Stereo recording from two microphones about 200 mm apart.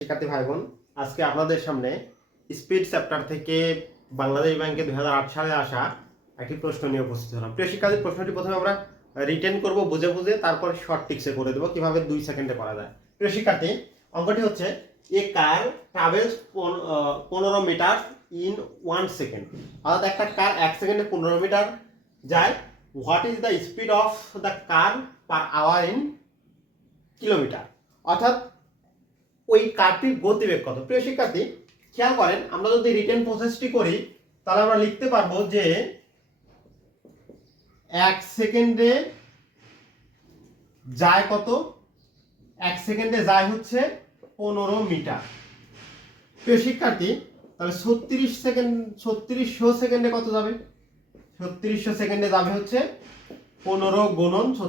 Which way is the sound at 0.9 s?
15° left (ahead or behind).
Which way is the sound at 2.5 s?
10° left (ahead or behind).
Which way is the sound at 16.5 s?
25° left (ahead or behind).